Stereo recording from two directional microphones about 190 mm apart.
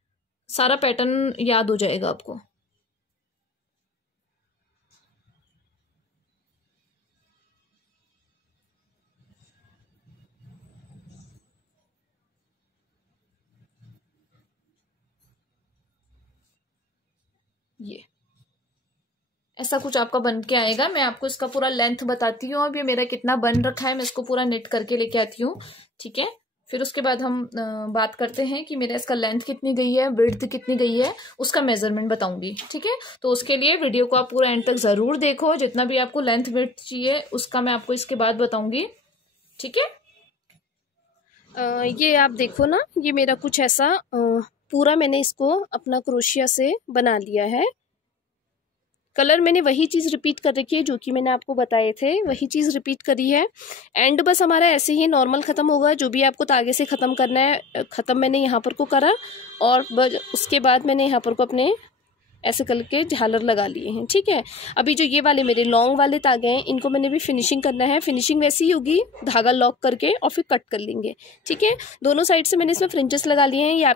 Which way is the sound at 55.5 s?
40° left (ahead or behind).